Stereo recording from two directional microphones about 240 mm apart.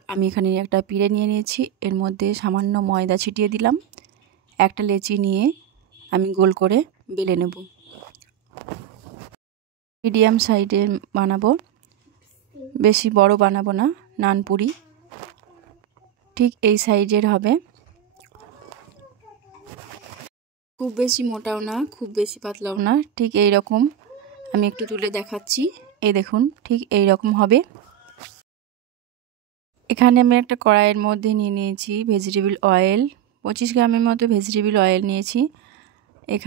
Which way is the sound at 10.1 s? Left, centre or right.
Right.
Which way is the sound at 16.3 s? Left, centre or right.
Right.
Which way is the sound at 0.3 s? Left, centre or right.
Right.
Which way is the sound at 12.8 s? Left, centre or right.
Right.